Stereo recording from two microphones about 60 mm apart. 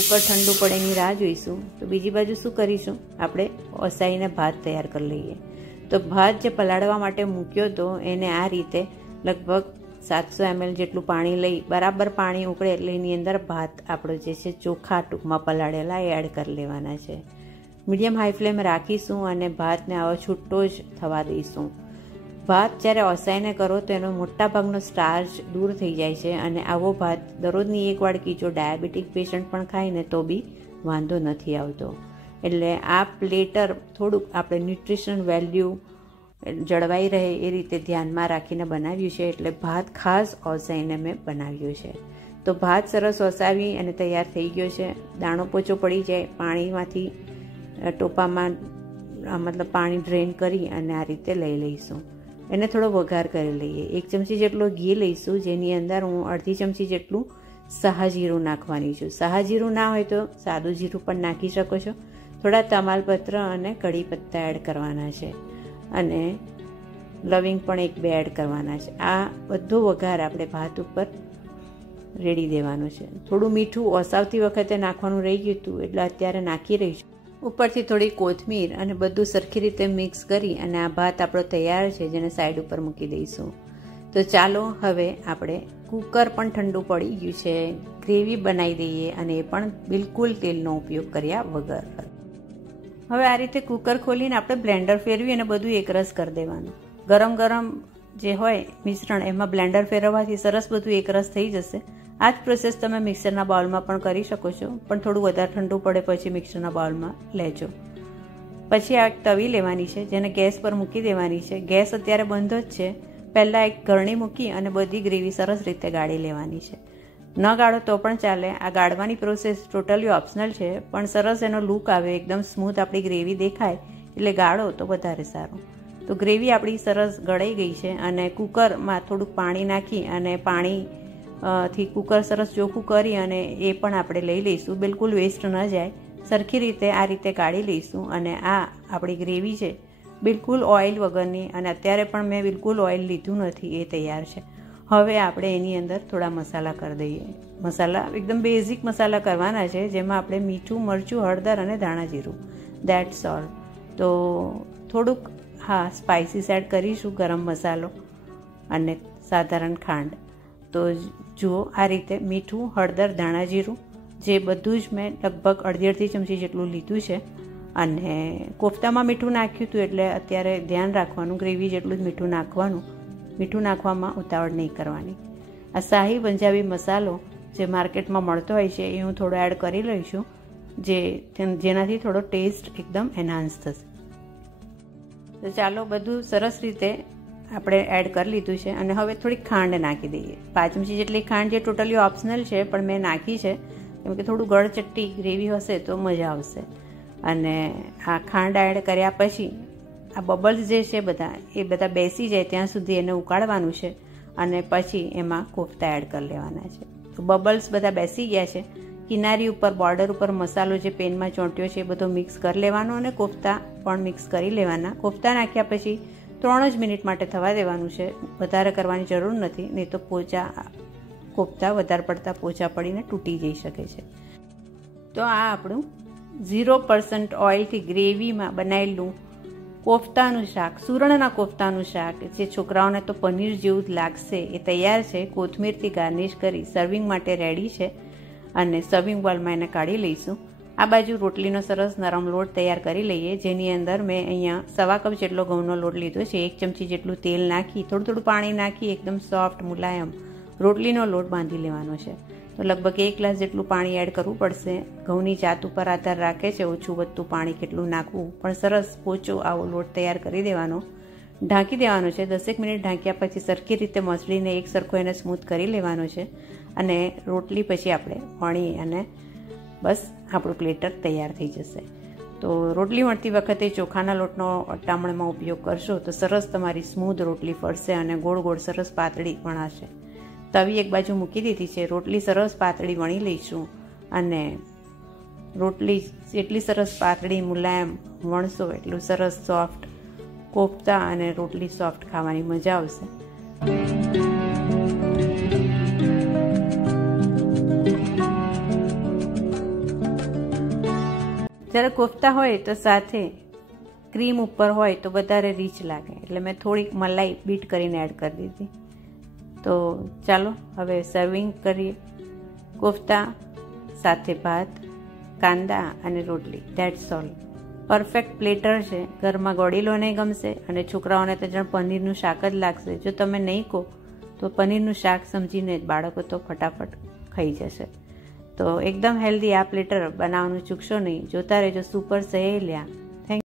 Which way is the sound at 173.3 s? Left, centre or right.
Right.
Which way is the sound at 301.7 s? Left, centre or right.
Right.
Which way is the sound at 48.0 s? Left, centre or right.
Right.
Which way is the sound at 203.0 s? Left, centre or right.
Centre.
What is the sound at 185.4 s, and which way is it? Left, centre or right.
A woman's voice, right.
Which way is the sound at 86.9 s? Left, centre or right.
Right.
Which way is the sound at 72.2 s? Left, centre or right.
Right.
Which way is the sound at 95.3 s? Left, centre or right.
Right.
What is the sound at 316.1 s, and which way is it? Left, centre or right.
A woman's voice, centre.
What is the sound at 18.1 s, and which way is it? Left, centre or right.
Speech, right.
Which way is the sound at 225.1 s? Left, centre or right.
Right.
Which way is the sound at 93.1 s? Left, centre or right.
Right.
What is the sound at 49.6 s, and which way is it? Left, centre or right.
A woman's voice, right.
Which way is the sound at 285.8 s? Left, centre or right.
Right.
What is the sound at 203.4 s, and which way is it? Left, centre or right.
A woman's voice, right.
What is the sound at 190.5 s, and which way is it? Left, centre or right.
A woman's voice, right.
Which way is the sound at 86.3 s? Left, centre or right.
Right.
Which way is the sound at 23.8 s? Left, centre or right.
Right.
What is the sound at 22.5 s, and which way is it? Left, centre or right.
A woman's voice, right.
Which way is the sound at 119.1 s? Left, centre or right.
Right.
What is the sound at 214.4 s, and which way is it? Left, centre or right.
A woman's voice, right.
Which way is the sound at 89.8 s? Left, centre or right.
Right.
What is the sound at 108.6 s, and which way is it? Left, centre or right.
A woman's voice, right.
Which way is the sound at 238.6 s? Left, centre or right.
Right.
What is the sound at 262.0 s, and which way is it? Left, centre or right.
Speech, right.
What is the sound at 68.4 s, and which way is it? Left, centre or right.
Speech, right.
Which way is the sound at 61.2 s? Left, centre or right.
Right.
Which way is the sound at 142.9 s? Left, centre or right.
Right.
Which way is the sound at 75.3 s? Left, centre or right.
Right.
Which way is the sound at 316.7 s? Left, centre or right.
Right.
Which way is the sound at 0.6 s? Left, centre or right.
Right.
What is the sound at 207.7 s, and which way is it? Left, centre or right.
Speech, right.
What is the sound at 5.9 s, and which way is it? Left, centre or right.
A woman's voice, right.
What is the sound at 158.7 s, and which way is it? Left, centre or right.
A woman's voice, right.